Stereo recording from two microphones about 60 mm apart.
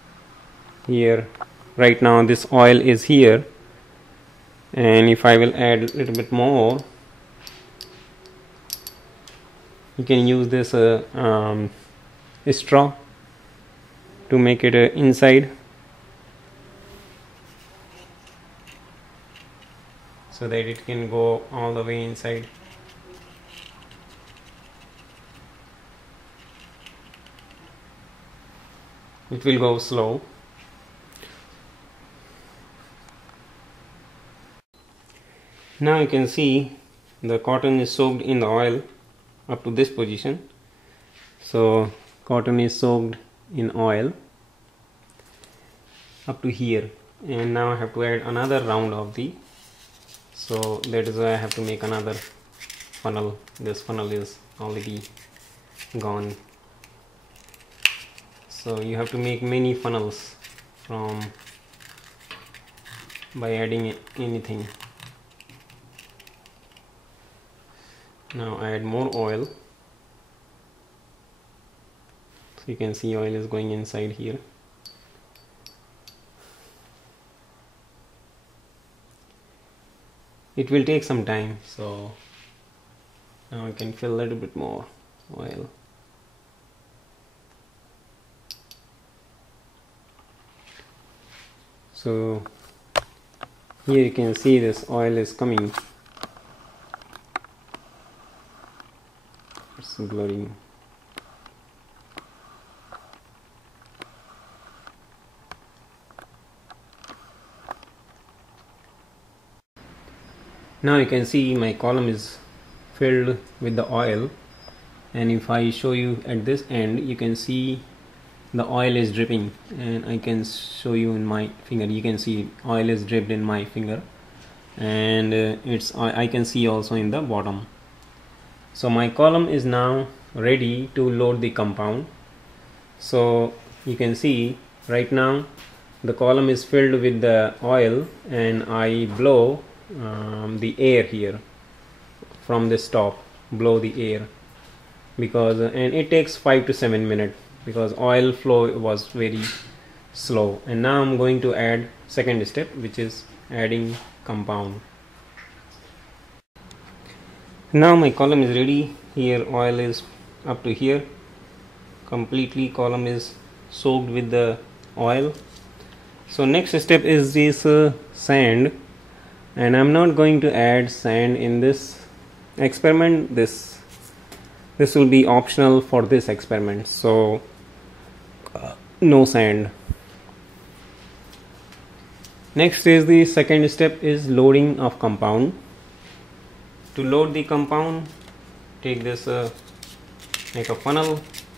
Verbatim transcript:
here. Right now this oil is here, and if I will add a little bit more, you can use this uh, um, straw to make it uh, inside. So that it can go all the way inside. It will go slow. Now you can see the cotton is soaked in the oil up to this position. So cotton is soaked in oil up to here, and now I have to add another round of the, so that is why I have to make another funnel. This funnel is already gone, so you have to make many funnels from by adding anything. Now I add more oil, so you can see oil is going inside here. It will take some time, so now I can fill a little bit more oil. So here you can see this oil is coming. It's blurring. Now you can see my column is filled with the oil, and if I show you at this end, you can see the oil is dripping, and I can show you in my finger. You can see oil is dripped in my finger, and uh, it's I, I can see also in the bottom. So my column is now ready to load the compound. So you can see right now the column is filled with the oil, and I blow um, the air here from this top, blow the air, because uh, and it takes five to seven minutes because oil flow was very slow. And now I'm going to add second step, which is adding compound. Now my column is ready. Here oil is up to here, completely column is soaked with the oil. So next step is this uh, sand, and I'm not going to add sand in this experiment. This this will be optional for this experiment, so uh, no sand. Next is the second step is loading of compound. To load the compound, take this uh, make a funnel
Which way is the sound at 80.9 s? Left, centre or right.
Centre.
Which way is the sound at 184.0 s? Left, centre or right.
Right.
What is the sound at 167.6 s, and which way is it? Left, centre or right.
Speech, right.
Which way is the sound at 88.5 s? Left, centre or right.
Centre.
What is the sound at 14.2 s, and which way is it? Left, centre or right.
Speech, centre.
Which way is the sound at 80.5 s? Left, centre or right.
Centre.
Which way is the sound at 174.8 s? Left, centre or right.
Right.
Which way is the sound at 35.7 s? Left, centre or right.
Centre.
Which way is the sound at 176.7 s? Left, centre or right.
Right.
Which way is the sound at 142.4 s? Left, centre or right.
Centre.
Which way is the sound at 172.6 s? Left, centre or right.
Right.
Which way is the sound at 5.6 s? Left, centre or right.
Centre.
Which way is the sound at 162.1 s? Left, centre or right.
Centre.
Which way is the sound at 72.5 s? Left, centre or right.
Centre.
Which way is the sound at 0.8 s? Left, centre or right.
Centre.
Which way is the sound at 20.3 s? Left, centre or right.
Centre.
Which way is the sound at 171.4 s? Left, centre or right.
Centre.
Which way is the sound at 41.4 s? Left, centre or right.
Right.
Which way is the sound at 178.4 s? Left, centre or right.
Right.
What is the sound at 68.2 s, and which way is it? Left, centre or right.
Speech, centre.